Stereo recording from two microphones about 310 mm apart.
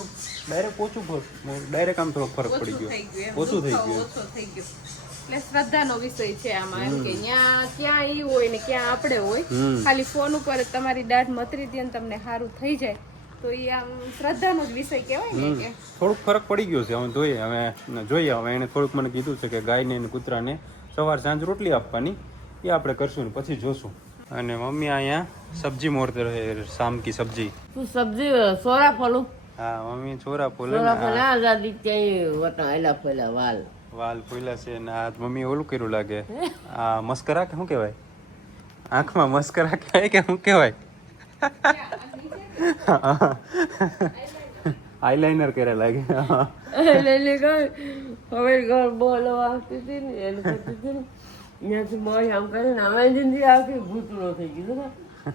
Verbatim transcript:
Direct ઓછું direct આમ થોડો ફરક પડી ગયો, ઓછું થઈ ગયું ઓછું થઈ ગયું. એટલે શ્રદ્ધાનો વિષય છે આમાં, એમ કે ત્યાં ક્યાં ઈ હોય ને ક્યાં આપણે હોય, ખાલી ફોન ઉપર તમારી દાઢ મતરી દે ને તમને સારું થઈ જાય તો ઈ આમ શ્રદ્ધાનો જ વિષય કહેવાય ને. કે થોડુંક ફરક પડી ગયો છે. હવે જોઈએ હવે જોઈએ હવે એને થોડુંક મને કીધું છે કે ગાયને અને કૂતરાને સવાર સાંજ રોટલી આપવાની, એ આપણે કરશું ને પછી જોશું. અને મમ્મી અહીંયા સબ્જી મોરતે રહે, શામ કી સબ્જી શું સબ્જી સોરા ફલું. હા મમ્મી છોરા ફૂલે વાલ વાલ ફૂલા છે ને આ મમ્મી ઓલું કર્યું લાગે, આ મસ્કરા કે શું કહેવાય, આંખમાં મસ્કરા કહેવાય કે શું કહેવાય, આઈલાઇનર કરે લાગે. હવે ઘર બોલો આવતી હતી ને એને કરતી હતી ને ત્યાંથી મોય આમ કરીને અમે જિંદગી આખી ભૂતળો થઈ ગયું.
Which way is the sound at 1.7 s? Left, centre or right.
Centre.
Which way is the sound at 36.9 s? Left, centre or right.
Centre.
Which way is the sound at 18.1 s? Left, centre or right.
Centre.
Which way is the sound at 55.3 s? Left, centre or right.
Centre.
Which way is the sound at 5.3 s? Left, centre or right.
Left.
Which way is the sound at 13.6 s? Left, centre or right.
Centre.